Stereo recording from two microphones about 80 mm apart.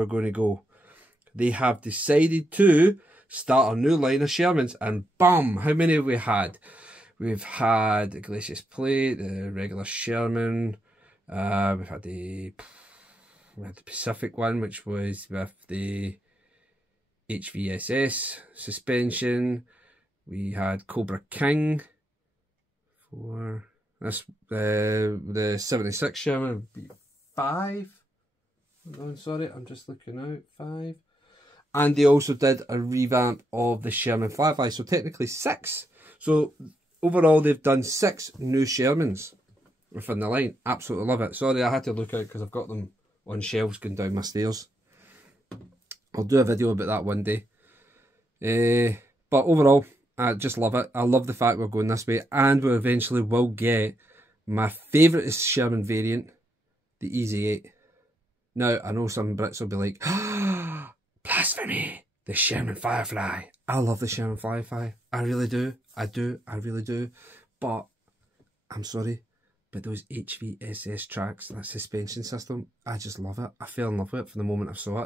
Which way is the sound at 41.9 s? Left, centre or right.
Centre.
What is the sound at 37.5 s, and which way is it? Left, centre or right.
Speech, right.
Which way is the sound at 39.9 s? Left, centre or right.
Right.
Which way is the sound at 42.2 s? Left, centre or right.
Left.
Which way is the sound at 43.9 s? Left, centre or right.
Right.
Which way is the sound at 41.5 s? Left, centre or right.
Centre.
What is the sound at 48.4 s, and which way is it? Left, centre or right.
Speech, right.